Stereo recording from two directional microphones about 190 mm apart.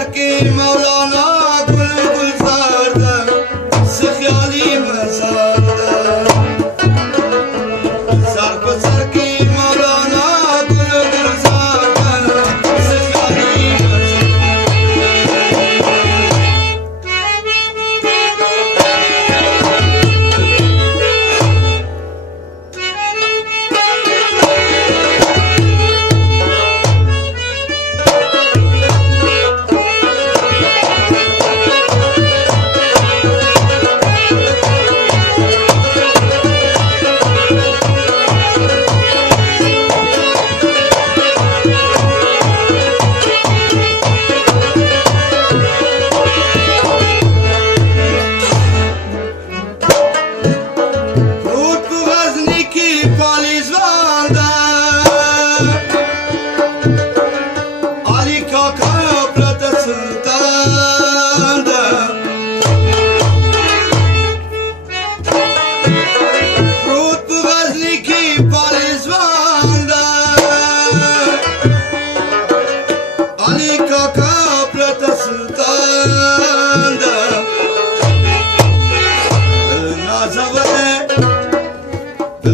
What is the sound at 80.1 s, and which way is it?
Music, 60° right (ahead or behind).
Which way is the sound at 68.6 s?
60° right (ahead or behind).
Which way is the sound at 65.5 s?
50° right (ahead or behind).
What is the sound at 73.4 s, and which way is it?
Music, 65° right (ahead or behind).